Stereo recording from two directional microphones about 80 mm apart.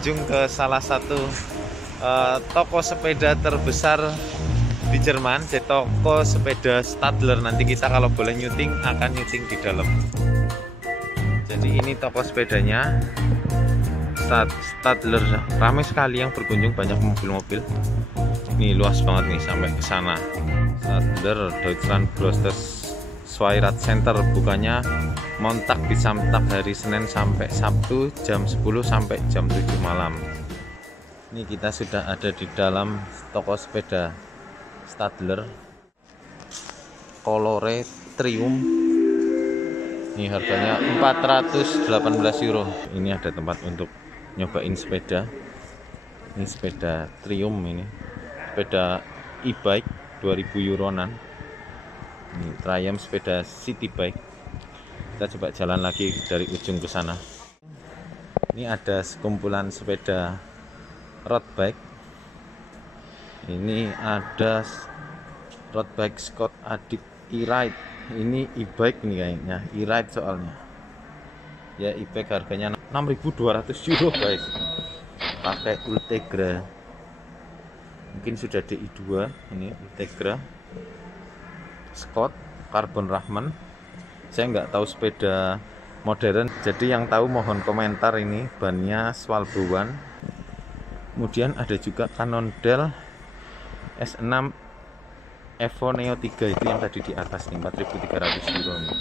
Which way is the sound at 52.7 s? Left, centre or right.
Centre.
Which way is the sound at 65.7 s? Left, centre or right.
Centre.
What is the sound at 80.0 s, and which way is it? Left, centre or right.
Speech, centre.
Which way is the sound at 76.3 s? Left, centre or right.
Centre.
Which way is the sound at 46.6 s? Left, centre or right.
Centre.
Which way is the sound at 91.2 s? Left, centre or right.
Centre.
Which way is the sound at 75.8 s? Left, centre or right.
Centre.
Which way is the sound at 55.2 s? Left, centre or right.
Centre.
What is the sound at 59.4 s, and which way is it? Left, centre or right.
A man's voice, centre.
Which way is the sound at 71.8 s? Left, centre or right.
Centre.